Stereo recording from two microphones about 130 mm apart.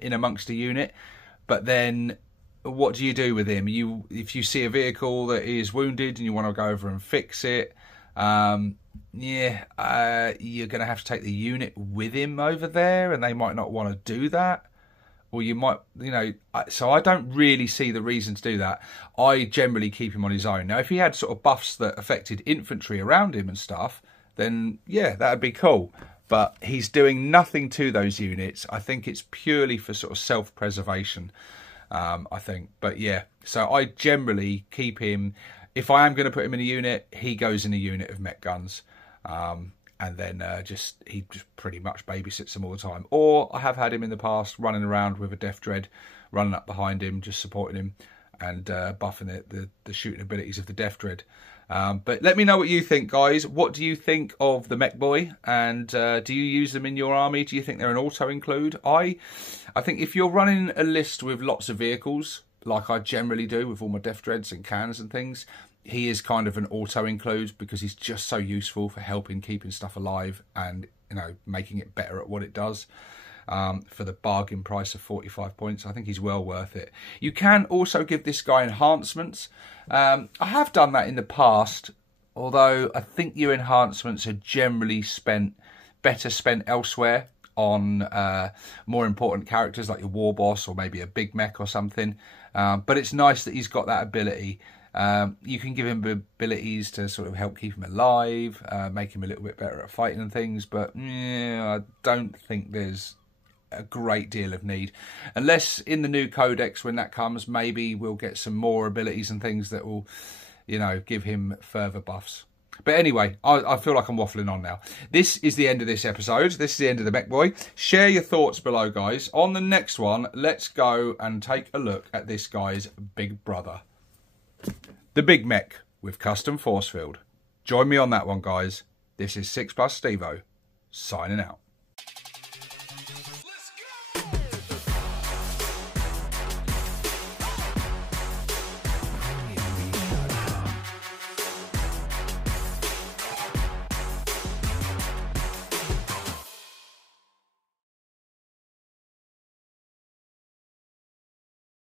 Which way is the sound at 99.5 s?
50° left (ahead or behind).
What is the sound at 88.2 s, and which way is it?
Speech, 15° left (ahead or behind).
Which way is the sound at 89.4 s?
40° left (ahead or behind).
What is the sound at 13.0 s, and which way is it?
Speech, 15° left (ahead or behind).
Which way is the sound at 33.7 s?
40° left (ahead or behind).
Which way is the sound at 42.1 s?
10° left (ahead or behind).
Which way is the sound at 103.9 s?
55° left (ahead or behind).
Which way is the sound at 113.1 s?
40° left (ahead or behind).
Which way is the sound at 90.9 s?
15° left (ahead or behind).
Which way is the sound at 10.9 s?
5° left (ahead or behind).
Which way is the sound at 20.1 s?
40° left (ahead or behind).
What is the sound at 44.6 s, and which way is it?
Speech, 30° left (ahead or behind).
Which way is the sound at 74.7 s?
40° left (ahead or behind).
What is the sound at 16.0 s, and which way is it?
Speech, 35° left (ahead or behind).